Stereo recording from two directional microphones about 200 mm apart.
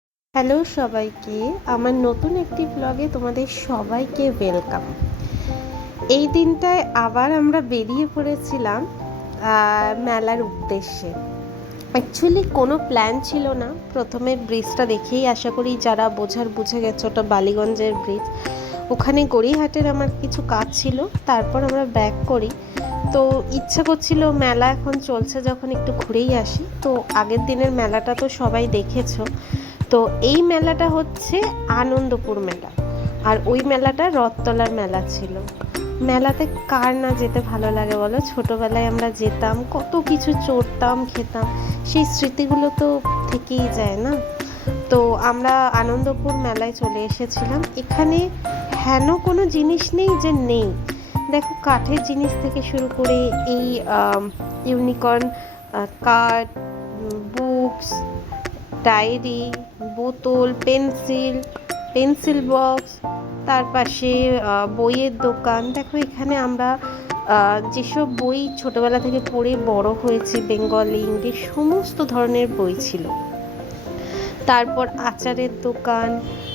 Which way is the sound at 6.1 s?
20° left (ahead or behind).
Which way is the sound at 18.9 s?
20° left (ahead or behind).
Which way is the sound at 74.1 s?
5° left (ahead or behind).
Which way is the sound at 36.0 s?
15° left (ahead or behind).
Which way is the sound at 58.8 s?
10° left (ahead or behind).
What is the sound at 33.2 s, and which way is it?
Speech, 15° left (ahead or behind).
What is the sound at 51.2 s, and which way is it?
Speech, 15° left (ahead or behind).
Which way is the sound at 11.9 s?
15° left (ahead or behind).